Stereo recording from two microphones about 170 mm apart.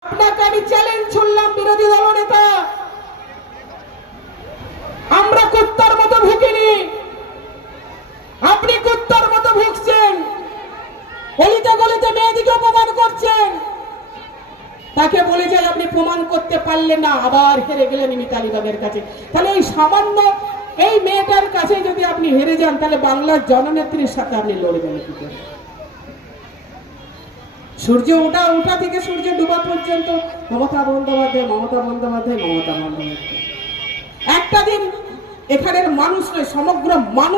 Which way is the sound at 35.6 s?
65° left (ahead or behind).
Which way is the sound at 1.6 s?
70° left (ahead or behind).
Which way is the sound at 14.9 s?
65° left (ahead or behind).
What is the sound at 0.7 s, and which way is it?
Child singing, 70° left (ahead or behind).